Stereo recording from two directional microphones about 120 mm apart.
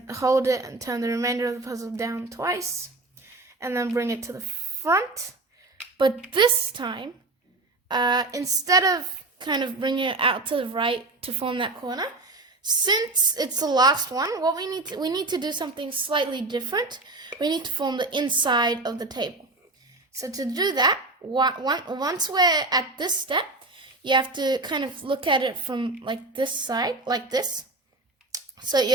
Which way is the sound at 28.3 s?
35° right (ahead or behind).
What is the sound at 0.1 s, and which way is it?
A woman's voice, 25° right (ahead or behind).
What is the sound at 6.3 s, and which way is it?
A woman's voice, 40° right (ahead or behind).